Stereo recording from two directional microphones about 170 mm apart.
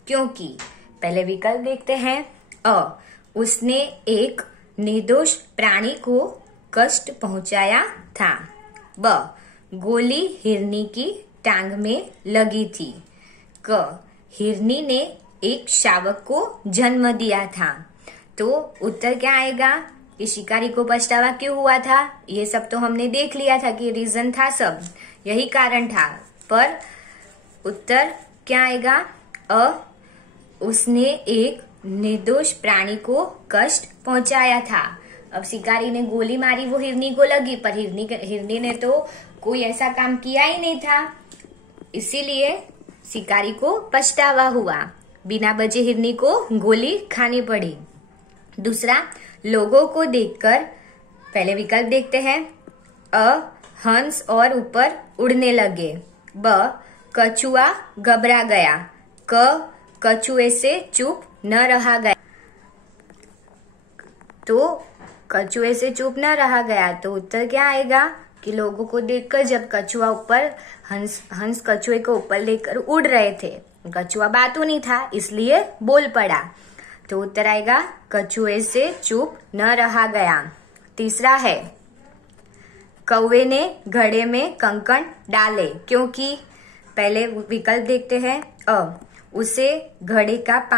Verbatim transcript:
क्योंकि पहले विकल्प देखते हैं। अ, उसने एक निर्दोष प्राणी को कष्ट पहुंचाया था। ब, गोली हिरनी की टांग में लगी थी। क, हिरनी ने एक शावक को जन्म दिया था। तो उत्तर क्या आएगा कि शिकारी को पछतावा क्यों हुआ था? ये सब तो हमने देख लिया था कि रीजन था, सब यही कारण था। पर उत्तर क्या आएगा? अ, उसने एक निर्दोष प्राणी को कष्ट पहुंचाया था। अब शिकारी ने गोली मारी, वो हिरनी को लगी, पर हिरनी हिरनी ने तो कोई ऐसा काम किया ही नहीं था, इसीलिए शिकारी को पछतावा हुआ, बिना वजह हिरनी को गोली खानी पड़ी। दूसरा, लोगों को देखकर, पहले विकल्प देखते हैं। अ, हंस और ऊपर उड़ने लगे। ब, कछुआ घबरा गया। क, कछुए से चुप न रहा गया। तो कछुए से चुप न रहा गया, तो उत्तर क्या आएगा कि लोगों को देखकर जब कछुआ ऊपर हंस हंस कछुए को ऊपर लेकर उड़ रहे थे, कछुआ बातू नहीं था इसलिए बोल पड़ा। तो उत्तर आएगा कछुए से चुप न रहा गया। तीसरा है, कौवे ने घड़े में कंकड़ डाले क्योंकि, पहले विकल्प देखते हैं। अ, उसे घड़े का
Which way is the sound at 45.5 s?
55° right (ahead or behind).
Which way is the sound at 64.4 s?
40° right (ahead or behind).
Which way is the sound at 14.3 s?
50° right (ahead or behind).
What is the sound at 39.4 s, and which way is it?
A woman's voice, 60° right (ahead or behind).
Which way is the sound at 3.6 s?
45° right (ahead or behind).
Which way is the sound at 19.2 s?
45° right (ahead or behind).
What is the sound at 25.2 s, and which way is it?
A woman's voice, 45° right (ahead or behind).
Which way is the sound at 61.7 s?
30° right (ahead or behind).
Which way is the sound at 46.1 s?
35° right (ahead or behind).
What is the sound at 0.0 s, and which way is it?
A woman's voice, 45° right (ahead or behind).